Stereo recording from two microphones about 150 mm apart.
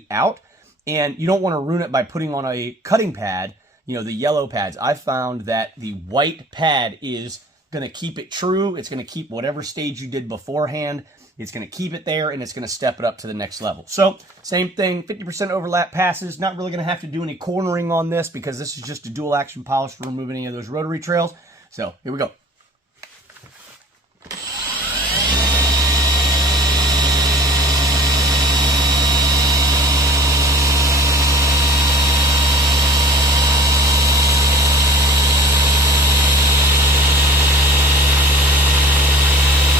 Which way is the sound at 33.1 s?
25° right (ahead or behind).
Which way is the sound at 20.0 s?
25° right (ahead or behind).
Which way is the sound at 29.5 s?
25° right (ahead or behind).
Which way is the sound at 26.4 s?
25° right (ahead or behind).